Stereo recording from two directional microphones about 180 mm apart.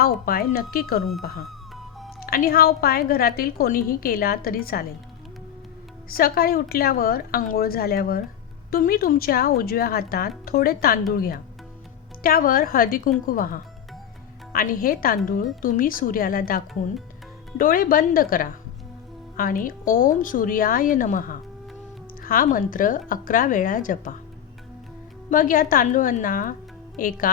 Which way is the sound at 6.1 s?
55° left (ahead or behind).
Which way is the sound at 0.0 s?
55° left (ahead or behind).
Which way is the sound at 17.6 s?
50° left (ahead or behind).